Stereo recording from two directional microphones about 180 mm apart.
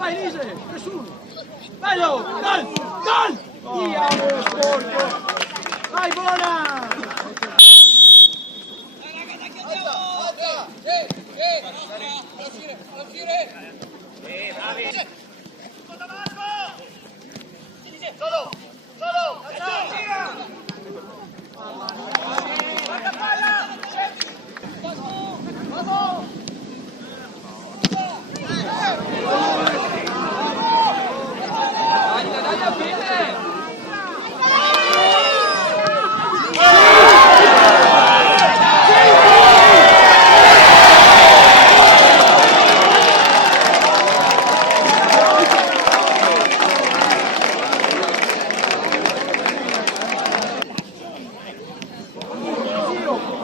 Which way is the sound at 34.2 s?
35° right (ahead or behind).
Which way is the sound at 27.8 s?
Centre (ahead or behind).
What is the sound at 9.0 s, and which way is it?
Vehicle, 40° right (ahead or behind).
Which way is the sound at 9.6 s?
30° right (ahead or behind).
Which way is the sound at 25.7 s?
20° left (ahead or behind).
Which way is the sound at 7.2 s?
10° left (ahead or behind).